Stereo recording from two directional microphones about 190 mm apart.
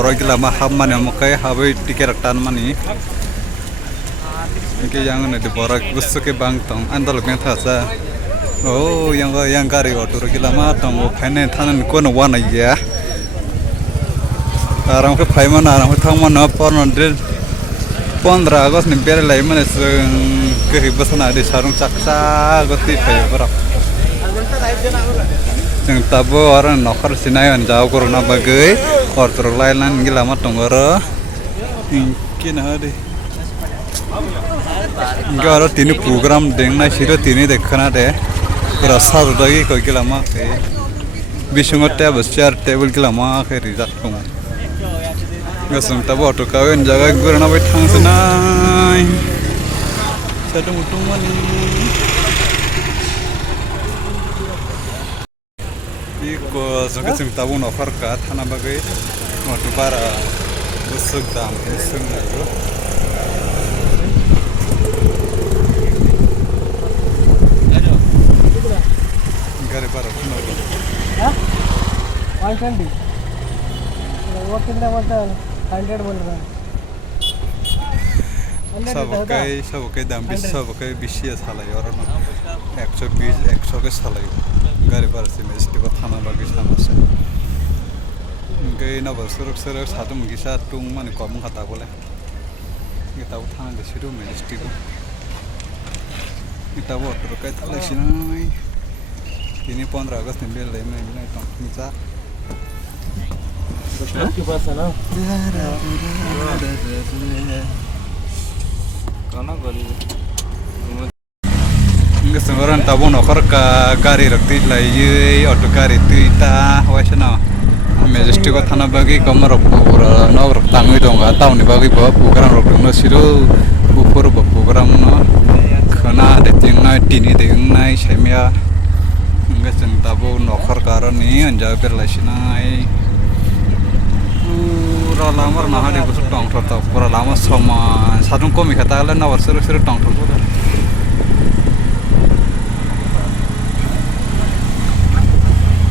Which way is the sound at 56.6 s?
Centre (ahead or behind).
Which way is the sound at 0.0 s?
10° right (ahead or behind).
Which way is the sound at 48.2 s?
15° right (ahead or behind).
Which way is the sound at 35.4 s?
5° right (ahead or behind).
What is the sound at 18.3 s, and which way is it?
Speech, 5° right (ahead or behind).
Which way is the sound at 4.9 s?
10° left (ahead or behind).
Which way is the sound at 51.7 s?
40° left (ahead or behind).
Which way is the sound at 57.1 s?
5° left (ahead or behind).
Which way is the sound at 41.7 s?
5° right (ahead or behind).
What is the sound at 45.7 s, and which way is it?
Speech, centre (ahead or behind).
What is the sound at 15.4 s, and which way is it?
Speech, 10° right (ahead or behind).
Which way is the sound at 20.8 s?
5° right (ahead or behind).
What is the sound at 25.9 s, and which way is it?
Speech, 10° left (ahead or behind).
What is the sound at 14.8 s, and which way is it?
Speech, centre (ahead or behind).